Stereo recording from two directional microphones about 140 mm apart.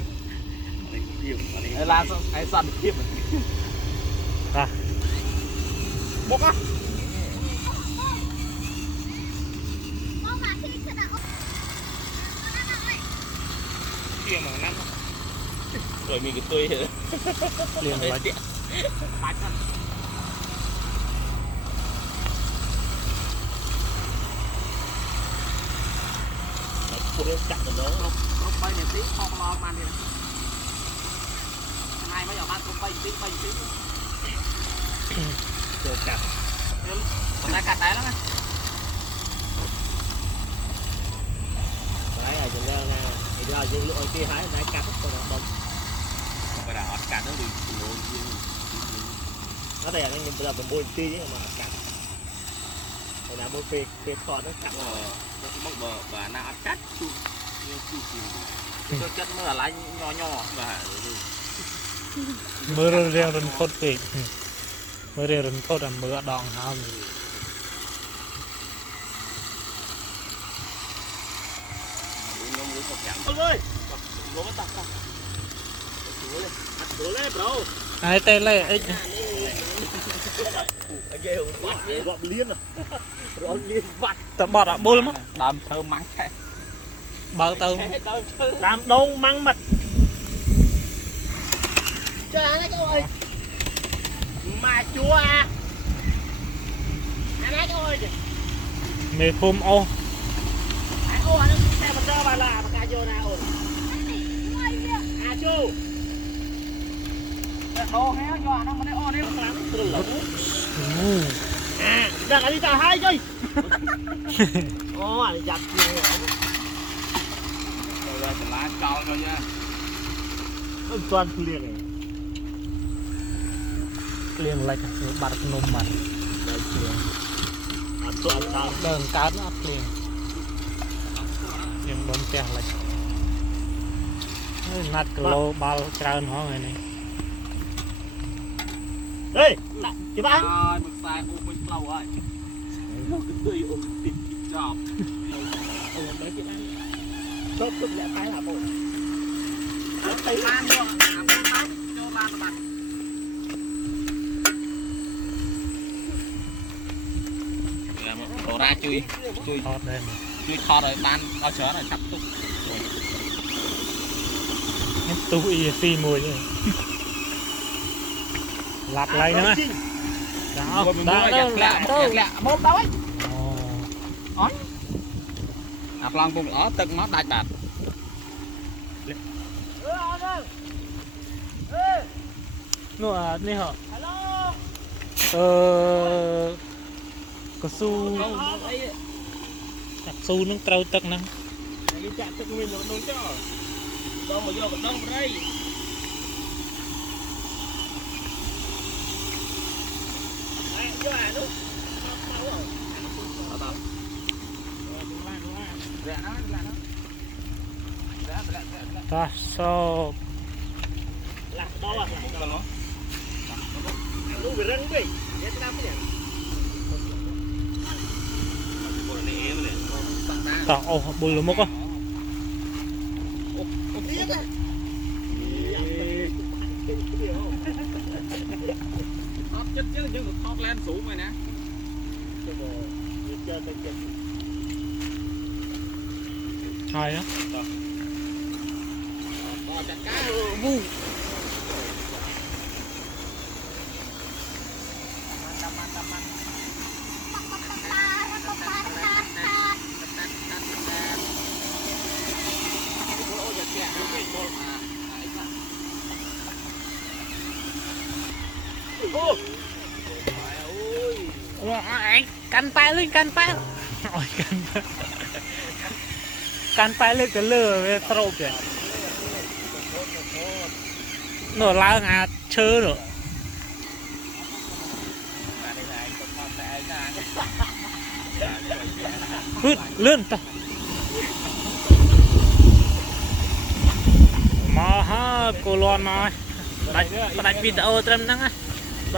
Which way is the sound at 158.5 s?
90° left.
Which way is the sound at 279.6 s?
15° left (ahead or behind).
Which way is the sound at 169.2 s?
20° left (ahead or behind).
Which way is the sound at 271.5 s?
10° left (ahead or behind).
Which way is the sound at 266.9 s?
15° left (ahead or behind).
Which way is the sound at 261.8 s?
10° left (ahead or behind).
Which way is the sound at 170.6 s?
25° left (ahead or behind).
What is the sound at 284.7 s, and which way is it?
Speech, centre (ahead or behind).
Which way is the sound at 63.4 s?
15° left (ahead or behind).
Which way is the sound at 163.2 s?
45° left (ahead or behind).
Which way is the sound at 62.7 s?
10° left (ahead or behind).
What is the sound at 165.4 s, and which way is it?
Speech, 5° left (ahead or behind).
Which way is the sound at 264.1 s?
Centre (ahead or behind).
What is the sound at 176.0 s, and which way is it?
Speech, 90° left.